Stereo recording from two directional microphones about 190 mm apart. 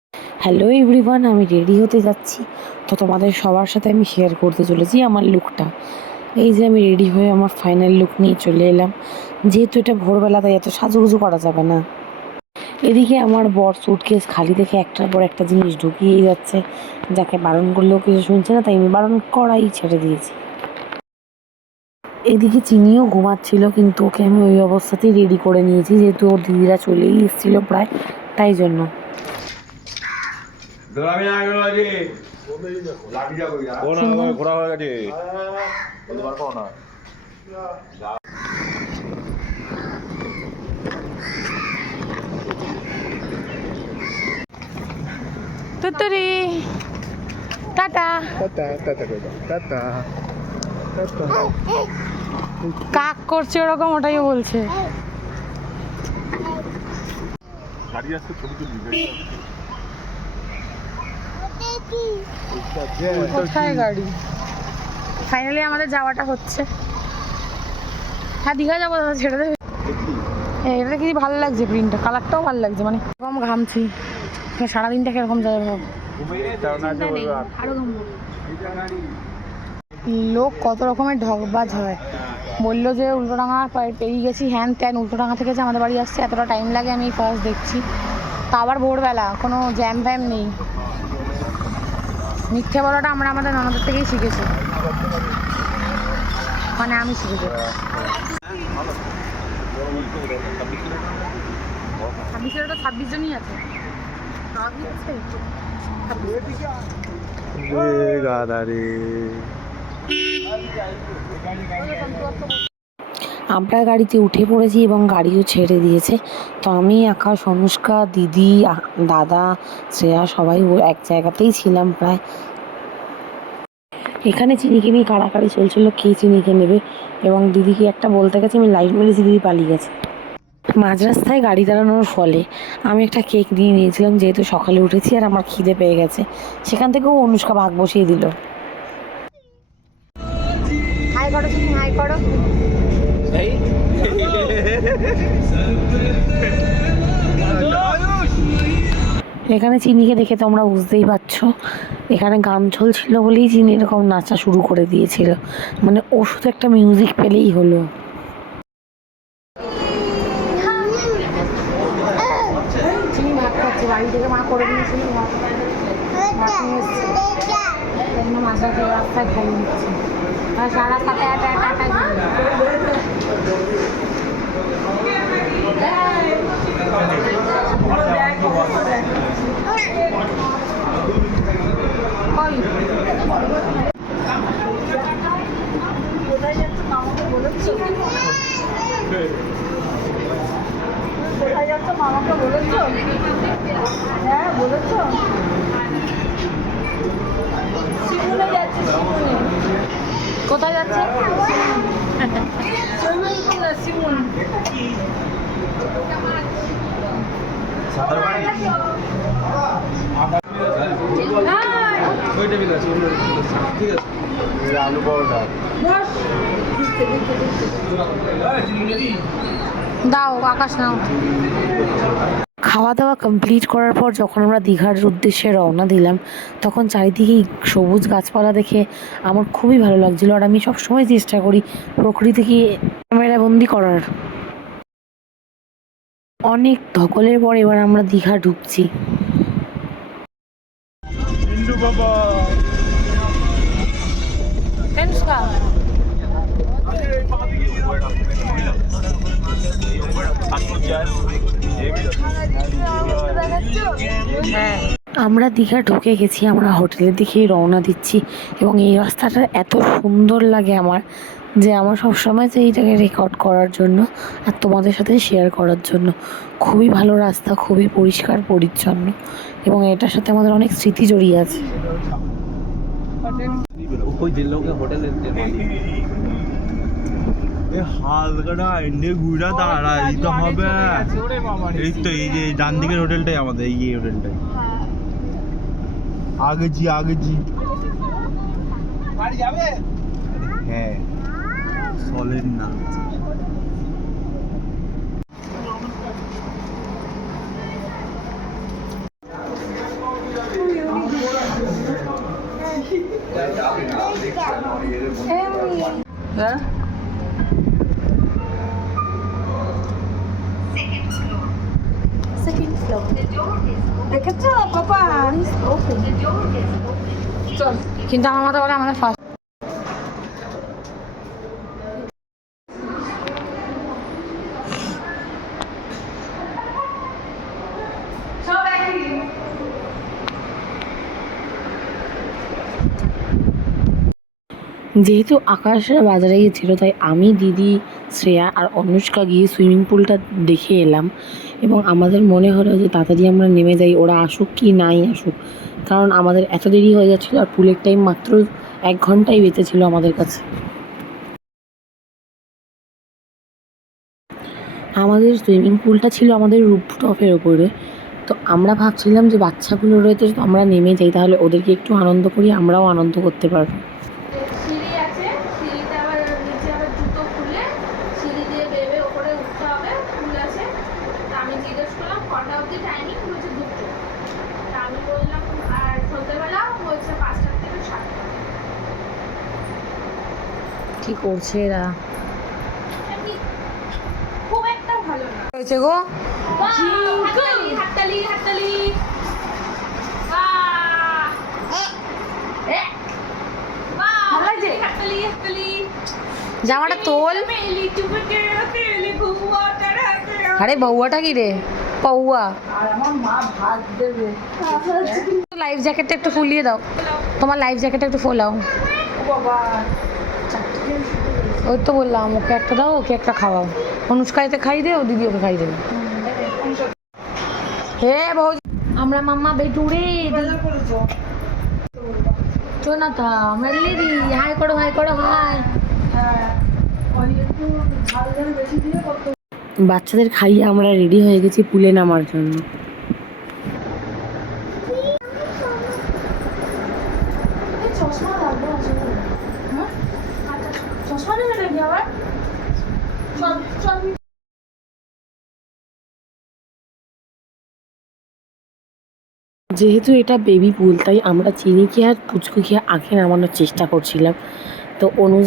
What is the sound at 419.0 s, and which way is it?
A child's voice, 30° right (ahead or behind).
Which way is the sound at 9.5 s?
50° right (ahead or behind).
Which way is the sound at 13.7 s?
40° right (ahead or behind).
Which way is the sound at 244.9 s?
35° left (ahead or behind).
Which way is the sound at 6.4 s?
50° right (ahead or behind).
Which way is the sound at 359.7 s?
30° right (ahead or behind).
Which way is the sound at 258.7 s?
60° right (ahead or behind).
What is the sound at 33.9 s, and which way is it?
Speech, 35° right (ahead or behind).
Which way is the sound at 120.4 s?
50° right (ahead or behind).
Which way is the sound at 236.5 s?
50° right (ahead or behind).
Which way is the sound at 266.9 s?
55° right (ahead or behind).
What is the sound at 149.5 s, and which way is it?
Speech, 50° right (ahead or behind).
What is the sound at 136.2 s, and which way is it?
A woman's voice, 55° right (ahead or behind).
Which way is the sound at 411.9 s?
10° right (ahead or behind).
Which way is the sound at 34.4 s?
15° right (ahead or behind).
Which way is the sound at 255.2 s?
55° right (ahead or behind).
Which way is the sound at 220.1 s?
15° left (ahead or behind).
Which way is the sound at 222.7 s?
60° right (ahead or behind).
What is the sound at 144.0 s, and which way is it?
Vehicle, 25° right (ahead or behind).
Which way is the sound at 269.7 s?
55° right (ahead or behind).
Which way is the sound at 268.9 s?
70° right (ahead or behind).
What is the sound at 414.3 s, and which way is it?
A woman's voice, 5° right (ahead or behind).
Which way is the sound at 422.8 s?
25° right (ahead or behind).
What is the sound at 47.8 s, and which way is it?
Speech, 5° left (ahead or behind).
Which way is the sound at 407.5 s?
10° right (ahead or behind).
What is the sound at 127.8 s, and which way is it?
Speech, 40° right (ahead or behind).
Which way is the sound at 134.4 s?
55° right (ahead or behind).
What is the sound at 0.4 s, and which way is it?
Speech, 50° right (ahead or behind).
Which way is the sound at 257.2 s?
45° right (ahead or behind).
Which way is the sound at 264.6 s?
55° right (ahead or behind).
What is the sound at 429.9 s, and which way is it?
Speech, 35° right (ahead or behind).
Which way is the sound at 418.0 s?
20° left (ahead or behind).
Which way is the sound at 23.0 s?
35° right (ahead or behind).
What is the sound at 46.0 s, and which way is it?
Speech, centre (ahead or behind).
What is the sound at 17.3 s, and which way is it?
Speech, 40° right (ahead or behind).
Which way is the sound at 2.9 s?
50° right (ahead or behind).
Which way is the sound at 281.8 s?
Centre (ahead or behind).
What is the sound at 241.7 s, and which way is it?
Speech, 45° left (ahead or behind).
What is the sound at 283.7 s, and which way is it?
Speech, 5° left (ahead or behind).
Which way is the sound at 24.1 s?
30° right (ahead or behind).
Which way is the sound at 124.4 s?
45° right (ahead or behind).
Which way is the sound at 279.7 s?
Centre (ahead or behind).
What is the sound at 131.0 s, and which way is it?
A woman's voice, 65° right (ahead or behind).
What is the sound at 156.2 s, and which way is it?
Speech, 45° right (ahead or behind).